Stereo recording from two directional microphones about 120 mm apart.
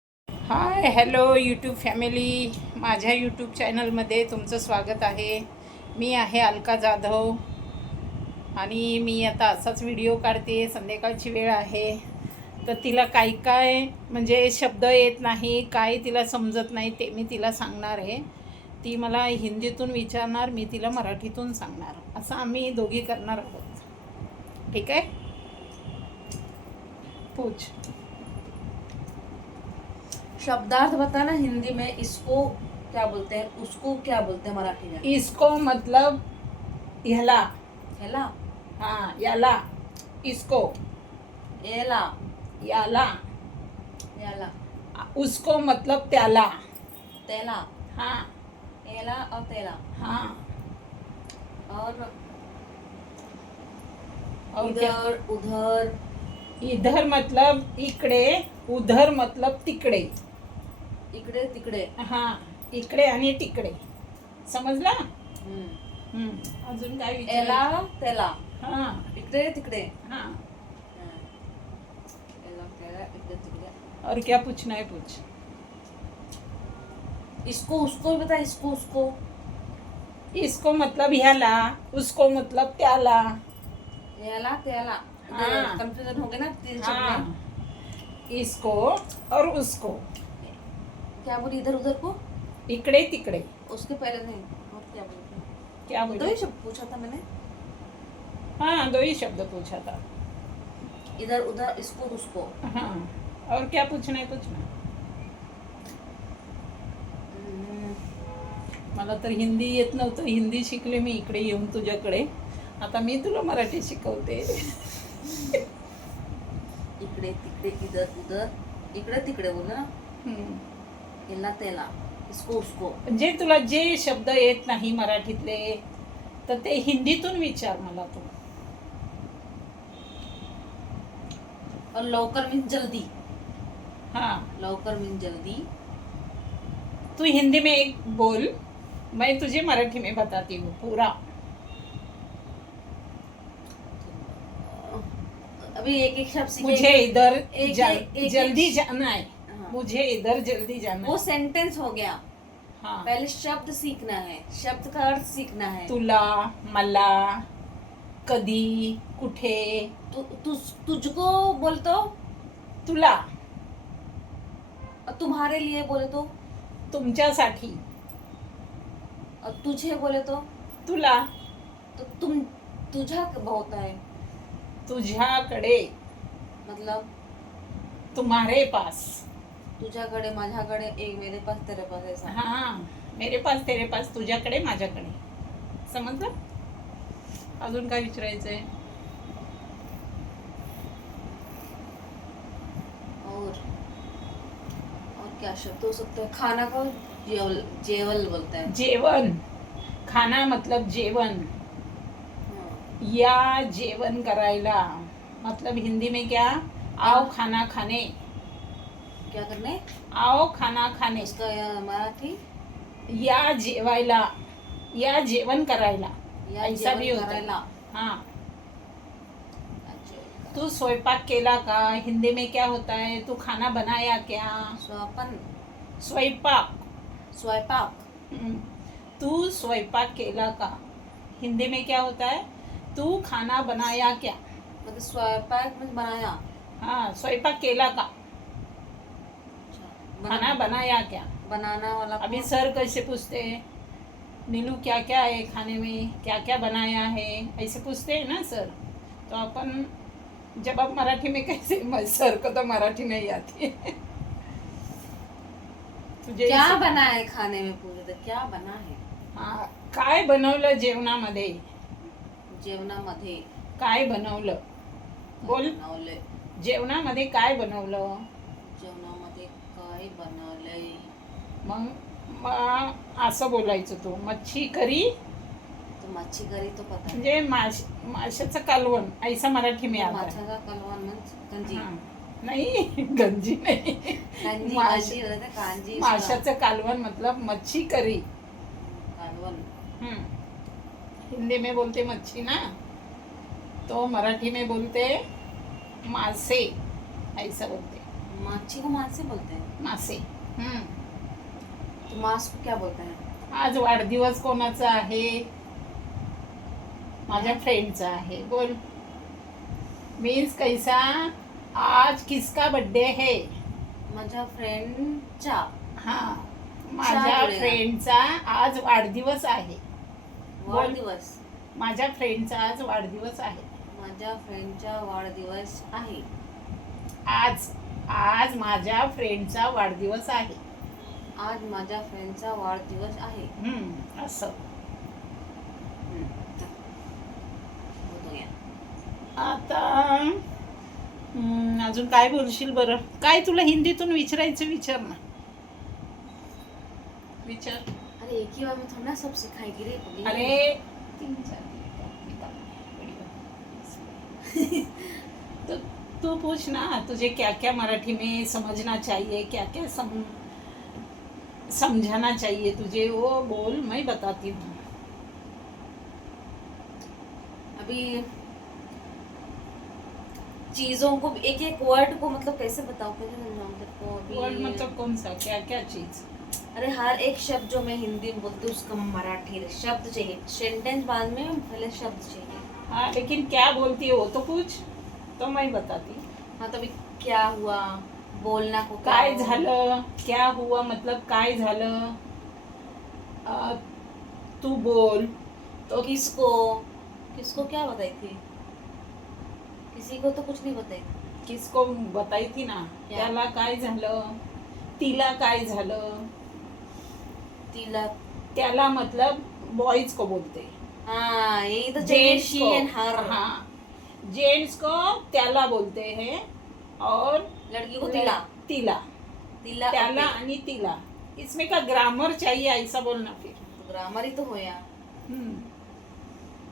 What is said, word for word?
Hi hello YouTube family, माझ्या YouTube चॅनलमध्ये तुमचं स्वागत आहे. मी आहे अलका जाधव आणि मी आता असाच व्हिडिओ काढते. संध्याकाळची वेळ आहे तर तिला काय काय म्हणजे शब्द येत नाही, काय तिला समजत नाही ते मी तिला सांगणार आहे. ती मला हिंदीतून विचारणार, मी तिला मराठीतून सांगणार, असं आम्ही दोघी करणार आहोत. ठीक आहे? पूछ. शब्दार्थ बताना हिंदी में. इसको क्या बोलते हैं, उसको क्या बोलते हैं मराठी में? इसको मतलब याला. याला? हाँ, याला. इसको. याला. याला. याला. उसको मतलब त्याला. त्याला. हाँ. याला और त्याला. हाँ. और इधर उधर. इधर मतलब इकडे, उधर मतलब तिकडे. इकडे तिकडे. हाँ, इकडे आणि तिकडे. समजला? हम्म हम्म अजून काय विचार? याला त्याला. हाँ, इकडे तिकडे. हाँ, याला त्याला इकडे तिकडे. और क्या पूछना है? पूछ. इसको उसको बता. इसको उसको. इसको मतलब याला, उसको मतलब त्याला. याला त्याला. हाँ, कंफ्यूजन हो गया ना तीन शब्द में. इसको और उसको. क्या बोली? इधर उधर को. इकडे तिकडे. उसके पहले नहीं. और क्या बोलते हैं? क्या बोले? दो ही शब्द पूछा था मैंने. हाँ, दो ही शब्द पूछा था. इधर उधर, इसको उसको. हाँ, और क्या पूछना है? पूछना. मला तर हिंदी येत नव्हतं. हिंदी शिकले मी इकडे येऊन तुझ्याकडे. आता मी तुला मराठी शिकवते. इकडे तिकडे, इधर उधर, इकडे तिकडे बोल ना. याला त्याला, इसको उसको. जे तुला जे शब्द येत नाही मराठीतले तर ते हिंदीतून विचार मला तू. और लवकर मीन्स जल्दी. हाँ, लवकर मीन्स जल्दी. तू हिंदी में एक बोल, मैं तुझे मराठी में बताती हूँ पूरा. अभी एक एक शब्द सीखेंगे. मुझे इधर एक, जा, एक, एक, जल्दी एक, जाना है. हाँ. मुझे इधर जल्दी जाना है. वो सेंटेंस हो गया. हाँ, पहले शब्द सीखना है, शब्द का अर्थ सीखना है. तुला, मला, कधी, कुठे. तु, तु, तुझको बोलतो तुला. और तुम्हारे लिए बोले तो तुमच्यासाठी. और तुझे बोले तो तुला. तो तुम तुझा होता है. तुझ्याकडे मतलब तुम्हारे पास. तुझ्याकडे, माझ्याकडे, एक मेरे पास, तेरे पास ऐसा. हाँ, मेरे पास, तेरे पास, तुझ्याकडे, माझ्याकडे. समजलं? अजून काय विचारायचंय? और और क्या शब्द हो सकता है? खाना को जेवल जेवल बोलता है. जेवण. खाना मतलब जेवण. या जेवण करायला मतलब हिंदी में क्या? आओ खाना खाने. क्या करने? आओ खाना खाने. इसका मराठी? या जेवायला, या जेवण करायला. या ऐसा भी होता है. हाँ, तू स्वयंपाक केला का? हिंदी में क्या होता है? तू खाना बनाया क्या? स्वयंपाक स्वयंपाक स्वयंपाक तू स्वयंपाक केला का? हिंदी में क्या होता है? तू खाना बनाया क्या? मतलब स्वयंपाक में बनाया. हाँ, स्वयंपाक केला का? खाना बनाया क्या? बनाना वाला. अभी सर कैसे पूछते हैं, नीलू क्या क्या है खाने में, क्या क्या बनाया है, ऐसे पूछते हैं ना सर. तो अपन जब आप मराठी में कैसे, सर को तो मराठी नहीं आती है. तुझे क्या बना है खाने में पूछते, क्या बना है. हाँ, काय बनवलं जेवणामध्ये. जेवणामध्ये काय बनवलं. बोल. जेवणामध्ये काय बनवलं. जेवणामध्ये काय बनवलंय. मग मग असं बोलायचं तू. मच्छी करी तो मच्छी करी तो पता म्हणजे माश माशाचं कालवण ऐसा मराठी में आता है. माशाचा कालवण म्हणजे गंजी. नहीं, गंजी नहीं. गंजी गंजी होता कांजी. माशाचं कालवण मतलब मच्छी करी. कालवण. हम्म. हिंदी में बोलते मच्छी ना, तो मराठी में बोलते मासे, ऐसा बोलते. मच्छी को मासे बोलते हैं. मासे. हम्म. तो मास को क्या बोलते हैं. आज वाढदिवस कोणाचा आहे. माझ्या फ्रेंडचा आहे. बोल. मीन्स कैसा, आज किसका बर्थडे है. माझ्या फ्रेंडचा. हाँ, माझ्या फ्रेंडचा आज वाढदिवस आहे. वाढदिवस. माझ्या फ्रेंडचा आज वाढदिवस आहे. माझ्या फ्रेंडचा वाढदिवस आहे. आज आज माझ्या फ्रेंडचा वाढदिवस आहे. आज माझ्या फ्रेंडचा वाढदिवस आहे. हम्म, असं. आता अजून काय बोलशील बरं. काय तुला हिंदीतून विचारायचं विचार ना. विचार. अरे एक ही बार में थोड़ा सब सिखाएगी रे. अरे तीन चार तो तू पूछ ना, तुझे क्या क्या मराठी में समझना चाहिए, क्या क्या सम समझाना चाहिए तुझे, वो बोल, मैं बताती हूँ. अभी चीजों को एक एक वर्ड को मतलब कैसे बताऊं, कैसे समझाऊं तेरे को. वर्ड मतलब कौन सा, क्या क्या चीज. अरे हर एक शब्द जो मैं हिंदी में बोलती हूँ उसका मराठी शब्द चाहिए. सेंटेंस बाद में पहले शब्द चाहिए. हाँ, लेकिन क्या बोलती है वो तो पूछ, तो मैं बताती. हाँ, तो अभी क्या हुआ बोलना को. काय झालं. क्या हुआ मतलब काय झालं. तू बोल. तो किसको किसको क्या बताई थी. किसी को तो कुछ नहीं बताई. किसको बताई थी ना. त्याला काय झालं. तिला काय झालं. तिला. त्याला मतलब बॉयज को बोलते. हाँ, ये तो जेंट्स को. हाँ, जेंट्स को त्याला बोलते हैं और लड़की को तिला. तिला तिला त्याला आणि तिला. इसमें का ग्रामर चाहिए ऐसा बोलना. फिर ग्रामर ही तो होया. हम्म.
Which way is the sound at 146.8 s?
Centre (ahead or behind).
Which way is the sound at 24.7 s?
15° right (ahead or behind).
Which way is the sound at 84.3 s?
40° left (ahead or behind).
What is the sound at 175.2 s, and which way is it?
A woman's voice, 5° left (ahead or behind).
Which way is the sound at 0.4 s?
5° right (ahead or behind).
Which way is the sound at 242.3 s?
Centre (ahead or behind).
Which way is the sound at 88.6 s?
10° right (ahead or behind).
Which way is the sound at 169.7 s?
35° left (ahead or behind).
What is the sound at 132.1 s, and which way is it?
A woman's voice, 35° left (ahead or behind).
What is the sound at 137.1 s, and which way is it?
A woman's voice, centre (ahead or behind).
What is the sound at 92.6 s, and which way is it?
A woman's voice, 15° right (ahead or behind).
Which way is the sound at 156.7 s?
Centre (ahead or behind).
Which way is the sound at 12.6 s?
5° right (ahead or behind).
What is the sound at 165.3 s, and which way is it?
A woman's voice, 35° left (ahead or behind).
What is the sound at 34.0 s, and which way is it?
A woman's voice, 30° left (ahead or behind).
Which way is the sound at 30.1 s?
30° left (ahead or behind).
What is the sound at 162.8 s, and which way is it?
A woman's voice, centre (ahead or behind).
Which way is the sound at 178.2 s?
5° left (ahead or behind).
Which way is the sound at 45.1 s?
5° right (ahead or behind).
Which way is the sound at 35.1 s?
10° right (ahead or behind).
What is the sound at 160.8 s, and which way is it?
A woman's voice, 35° left (ahead or behind).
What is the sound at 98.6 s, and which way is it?
A woman's voice, 5° right (ahead or behind).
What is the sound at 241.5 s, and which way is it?
A woman's voice, 35° left (ahead or behind).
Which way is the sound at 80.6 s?
10° right (ahead or behind).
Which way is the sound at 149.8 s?
Centre (ahead or behind).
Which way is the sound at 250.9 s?
Centre (ahead or behind).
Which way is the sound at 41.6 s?
30° left (ahead or behind).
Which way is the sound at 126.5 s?
Centre (ahead or behind).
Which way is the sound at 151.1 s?
40° left (ahead or behind).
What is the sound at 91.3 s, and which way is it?
A woman's voice, 40° left (ahead or behind).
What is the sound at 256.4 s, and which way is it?
A woman's voice, 30° left (ahead or behind).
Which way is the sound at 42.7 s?
10° right (ahead or behind).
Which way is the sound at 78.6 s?
25° left (ahead or behind).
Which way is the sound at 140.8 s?
Centre (ahead or behind).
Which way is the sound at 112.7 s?
5° right (ahead or behind).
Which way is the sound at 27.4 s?
10° right (ahead or behind).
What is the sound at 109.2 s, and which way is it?
A woman's voice, 15° right (ahead or behind).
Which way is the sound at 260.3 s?
5° left (ahead or behind).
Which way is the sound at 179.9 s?
35° left (ahead or behind).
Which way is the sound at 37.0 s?
15° right (ahead or behind).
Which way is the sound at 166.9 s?
Centre (ahead or behind).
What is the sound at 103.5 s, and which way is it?
A woman's voice, 15° right (ahead or behind).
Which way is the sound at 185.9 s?
Centre (ahead or behind).